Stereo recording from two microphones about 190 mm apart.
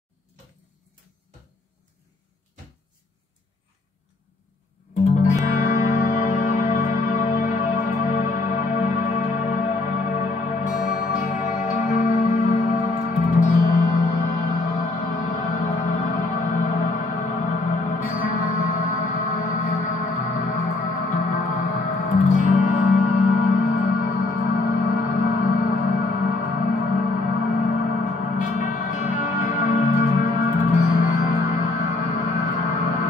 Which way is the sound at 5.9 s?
45° left (ahead or behind).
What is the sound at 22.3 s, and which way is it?
Music, 45° left (ahead or behind).